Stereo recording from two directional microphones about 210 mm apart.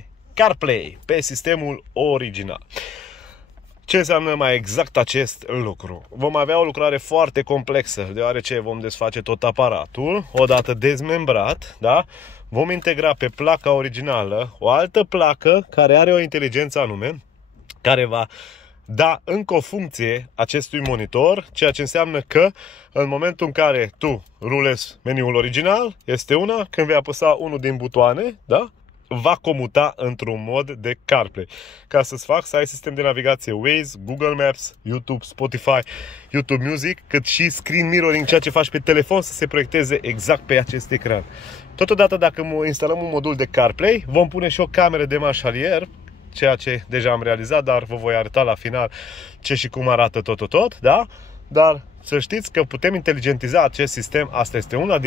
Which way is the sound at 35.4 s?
Centre (ahead or behind).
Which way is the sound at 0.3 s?
5° right (ahead or behind).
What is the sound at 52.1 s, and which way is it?
Speech, 5° right (ahead or behind).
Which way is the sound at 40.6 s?
15° left (ahead or behind).